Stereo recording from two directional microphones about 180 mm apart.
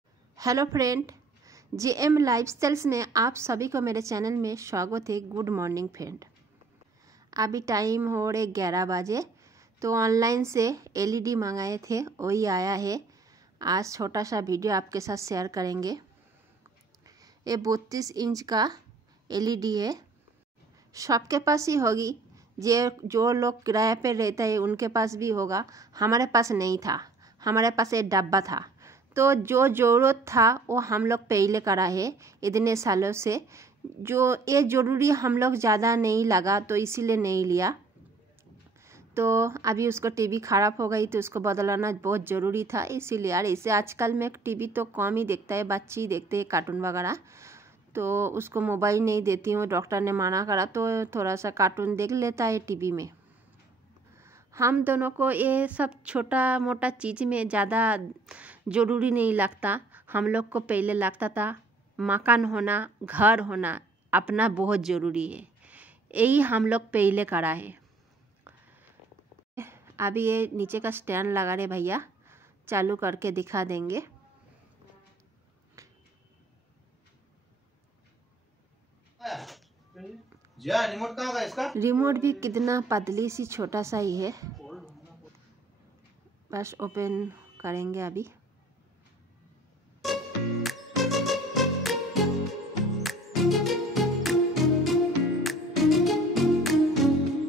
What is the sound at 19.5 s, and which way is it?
A woman's voice, 20° right (ahead or behind).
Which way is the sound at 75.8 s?
15° right (ahead or behind).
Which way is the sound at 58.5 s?
5° right (ahead or behind).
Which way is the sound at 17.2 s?
20° right (ahead or behind).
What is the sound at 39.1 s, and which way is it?
A woman's voice, 15° right (ahead or behind).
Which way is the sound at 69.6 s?
15° right (ahead or behind).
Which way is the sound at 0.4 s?
20° right (ahead or behind).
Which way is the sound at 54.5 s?
15° right (ahead or behind).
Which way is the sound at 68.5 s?
10° right (ahead or behind).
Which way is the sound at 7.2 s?
20° right (ahead or behind).